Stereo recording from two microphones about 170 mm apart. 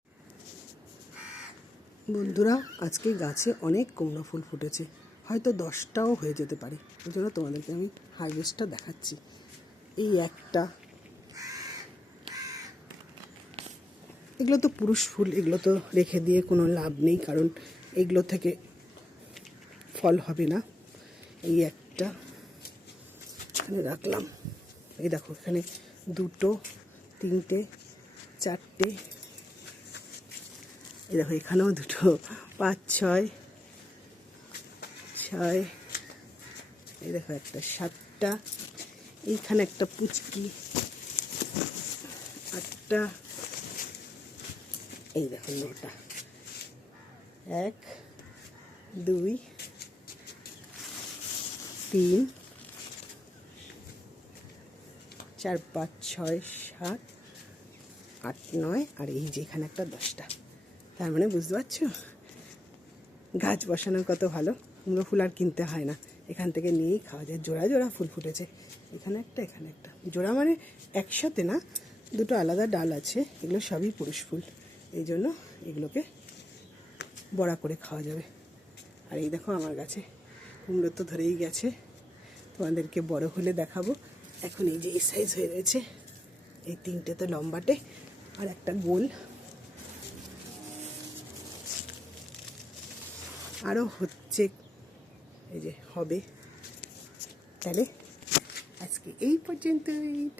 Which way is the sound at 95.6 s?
Centre (ahead or behind).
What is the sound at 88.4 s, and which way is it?
Speech, 15° right (ahead or behind).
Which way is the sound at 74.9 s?
15° left (ahead or behind).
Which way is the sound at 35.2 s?
5° left (ahead or behind).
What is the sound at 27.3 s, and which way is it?
Speech, 15° left (ahead or behind).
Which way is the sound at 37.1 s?
10° left (ahead or behind).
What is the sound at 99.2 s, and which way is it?
Speech, 5° right (ahead or behind).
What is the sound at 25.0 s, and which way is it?
Speech, centre (ahead or behind).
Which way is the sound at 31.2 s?
10° left (ahead or behind).